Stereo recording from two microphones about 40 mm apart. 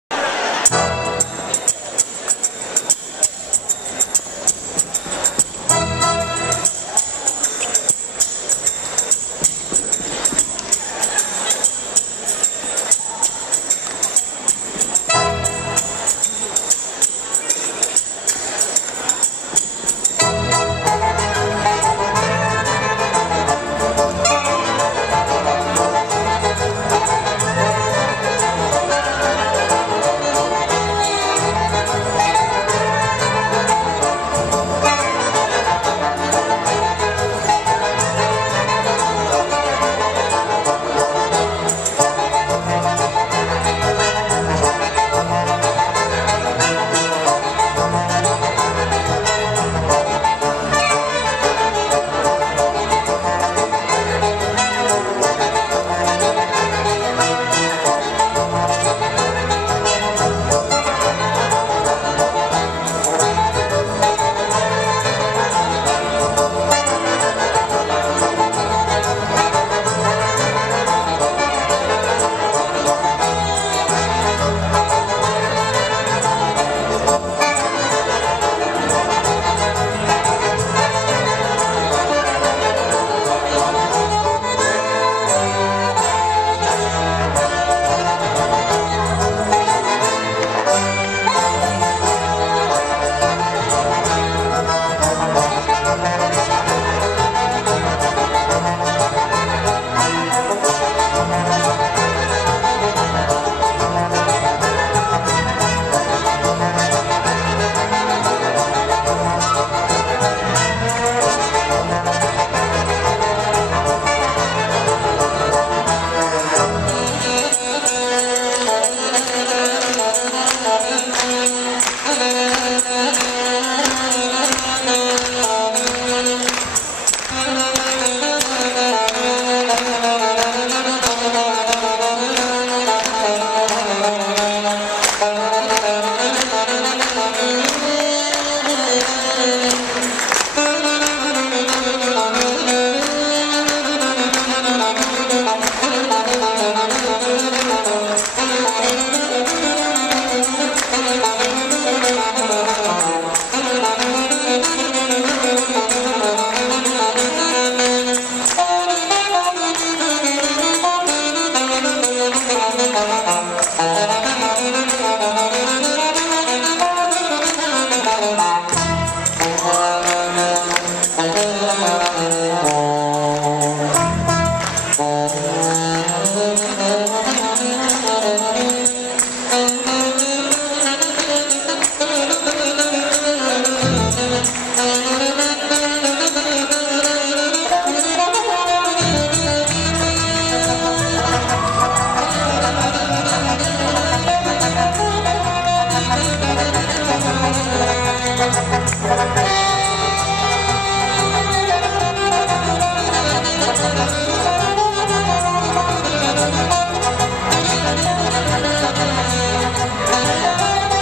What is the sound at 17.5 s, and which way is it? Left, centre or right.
Music, left.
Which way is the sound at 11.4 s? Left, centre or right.
Left.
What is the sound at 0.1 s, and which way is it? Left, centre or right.
Music, left.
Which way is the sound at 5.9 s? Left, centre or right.
Centre.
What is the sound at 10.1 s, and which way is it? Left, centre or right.
Music, left.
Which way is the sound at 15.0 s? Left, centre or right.
Left.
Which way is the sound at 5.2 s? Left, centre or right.
Left.